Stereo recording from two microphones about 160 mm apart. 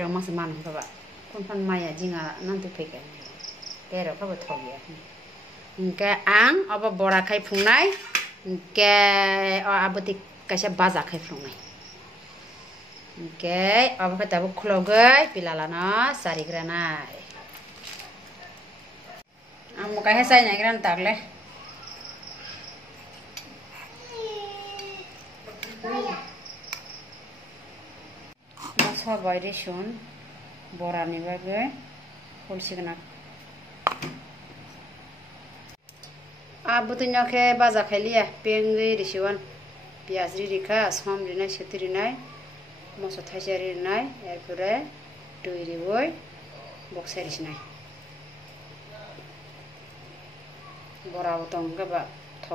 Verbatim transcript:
मास मान होगा कौन फन माया जिंगा नंतु फेंके तेरे का बता गया इनके आंग अब बड़ा खाई फुंगनाय इनके अब ती कैसे बाजा खाई फुंगनाय इनके अब पे तब खुलो गए पिलालाना सारी ग्रनाय हम मुका है साइना ग्रन तारले सब बायदि सुन बरानि बागै फुलसिगोना आबुतुन्या के बाजा खाइलिया पेंगै रिसिवन पियाज रिरिखा सम रिनाय सेतिरिनाय मसो थाइसा रिनाय एरपरे दै रिबय बक्सा रिसिनाय बरा बतंग गबा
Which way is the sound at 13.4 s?
10° right (ahead or behind).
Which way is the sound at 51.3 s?
5° right (ahead or behind).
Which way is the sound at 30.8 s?
15° right (ahead or behind).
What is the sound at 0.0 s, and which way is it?
Speech, 10° right (ahead or behind).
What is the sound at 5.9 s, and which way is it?
A woman's voice, 5° right (ahead or behind).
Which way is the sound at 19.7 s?
10° right (ahead or behind).